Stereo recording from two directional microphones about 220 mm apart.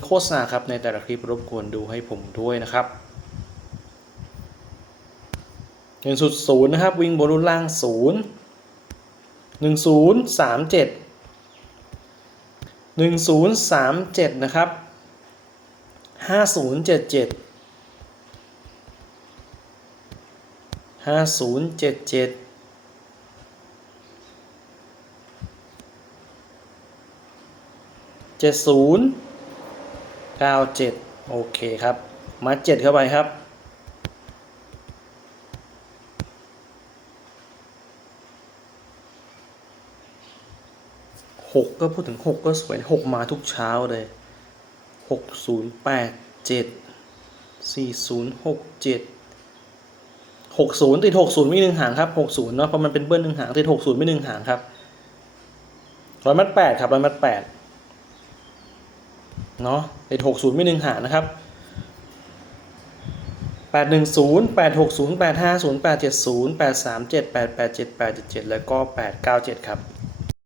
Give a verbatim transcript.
โฆษณาครับในแต่ละคลิปรบกวนดูให้ผมด้วยนะครับหนึ่งศูนย์ศูนย์นะครับวิ่งบนรุ่นล่างศูนย์ หนึ่งศูนย์สามเจ็ด หนึ่งศูนย์สามเจ็ดนะครับห้าศูนย์เจ็ดเจ็ด ห้าศูนย์เจ็ดเจ็ดเจ็ดศูนย์เก้าเจ็ดโอเคครับมาเจ็ดเข้าไปครับหกก็พูดถึงหกก็สวยหกมาทุกเช้าเลยหกศูนย์แปดเจ็ด สี่ศูนย์หกเจ็ด หกศูนย์ติดหกศูนย์ไม่หนึ่งหางครับหกศูนย์เนาะเพราะมันเป็นเบิ้ลหนึ่งหางติดหกศูนย์ไม่หนึ่งหางครับร้อยมัดแปดครับร้อยมัดแปดเนาะติดหกศูนย์ไม่หนึ่งหางนะครับแปดหนึ่งศูนย์ แปดหกศูนย์ แปดห้าศูนย์ แปดเจ็ดศูนย์ แปดสามเจ็ด แปดแปดเจ็ด แปดเจ็ดเจ็ดแล้วก็แปดเก้าเจ็ดครับ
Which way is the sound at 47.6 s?
45° left (ahead or behind).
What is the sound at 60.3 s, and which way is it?
Speech, 15° left (ahead or behind).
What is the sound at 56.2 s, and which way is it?
Speech, 15° left (ahead or behind).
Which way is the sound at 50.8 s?
15° left (ahead or behind).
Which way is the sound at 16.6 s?
15° left (ahead or behind).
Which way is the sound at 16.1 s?
15° left (ahead or behind).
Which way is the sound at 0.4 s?
20° left (ahead or behind).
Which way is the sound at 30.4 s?
15° left (ahead or behind).